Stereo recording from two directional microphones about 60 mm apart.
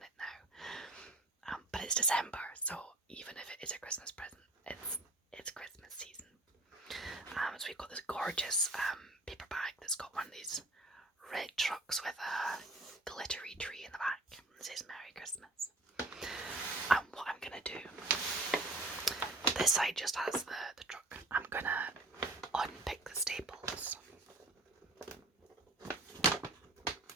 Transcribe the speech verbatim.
it now. Um, but it's December, so even if it is a Christmas present, it's it's Christmas season. Um, so we've got this gorgeous um, paper bag that's got one of these red trucks with a glittery tree in the back. It says Merry Christmas. And what I'm going to do, this side just has the, the truck. I'm going to unpick the staples.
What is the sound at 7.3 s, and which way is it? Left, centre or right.
Whispering, centre.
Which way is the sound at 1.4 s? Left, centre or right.
Centre.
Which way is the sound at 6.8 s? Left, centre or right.
Centre.